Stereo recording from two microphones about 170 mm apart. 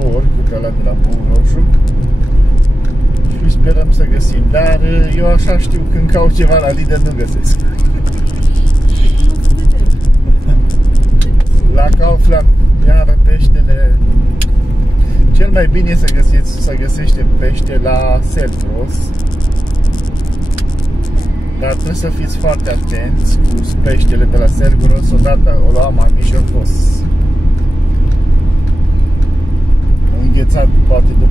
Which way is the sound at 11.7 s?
20° left (ahead or behind).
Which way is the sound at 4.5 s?
15° left (ahead or behind).